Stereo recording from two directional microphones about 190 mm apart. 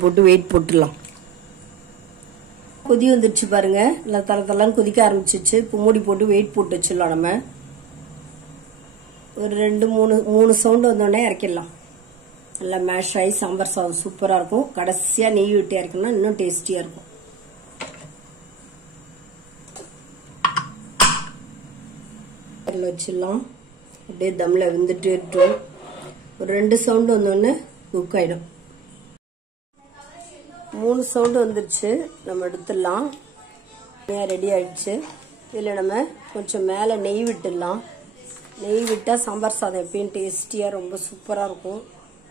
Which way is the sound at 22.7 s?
Centre (ahead or behind).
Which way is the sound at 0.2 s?
55° right (ahead or behind).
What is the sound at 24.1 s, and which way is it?
A woman's voice, 45° right (ahead or behind).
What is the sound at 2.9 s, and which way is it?
A woman's voice, 40° right (ahead or behind).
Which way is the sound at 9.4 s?
40° right (ahead or behind).